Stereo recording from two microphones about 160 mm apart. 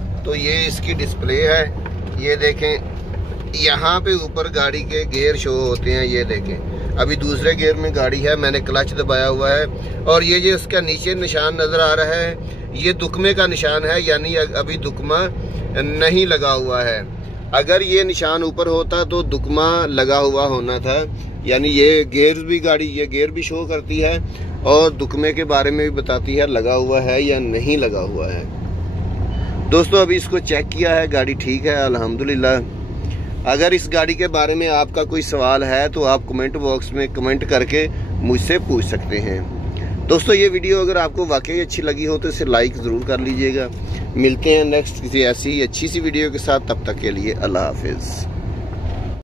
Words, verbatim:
तो ये इसकी डिस्प्ले है, ये देखें यहाँ पे ऊपर गाड़ी के गियर शो होते हैं। ये देखें अभी दूसरे गियर में गाड़ी है, मैंने क्लच दबाया हुआ है। और ये जो उसका नीचे निशान नज़र आ रहा है ये दुकमे का निशान है, यानी अभी दुकमा नहीं लगा हुआ है। अगर ये निशान ऊपर होता तो दुकमा लगा हुआ होना था, यानी ये गियर भी गाड़ी ये गियर भी शो करती है और दुकमे के बारे में भी बताती है लगा हुआ है या नहीं लगा हुआ है। दोस्तों अभी इसको चेक किया है, गाड़ी ठीक है अल्हम्दुलिल्लाह। अगर इस गाड़ी के बारे में आपका कोई सवाल है तो आप कमेंट बॉक्स में कमेंट करके मुझसे पूछ सकते हैं। दोस्तों ये वीडियो अगर आपको वाकई अच्छी लगी हो तो इसे लाइक ज़रूर कर लीजिएगा। मिलते हैं नेक्स्ट किसी ऐसी अच्छी सी वीडियो के साथ, तब तक के लिए अल्लाह हाफिज़।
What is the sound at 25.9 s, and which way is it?
Speech, 35° left (ahead or behind).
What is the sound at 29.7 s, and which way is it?
Speech, 10° left (ahead or behind).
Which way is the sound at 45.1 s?
30° left (ahead or behind).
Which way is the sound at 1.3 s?
10° left (ahead or behind).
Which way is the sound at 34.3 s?
50° left (ahead or behind).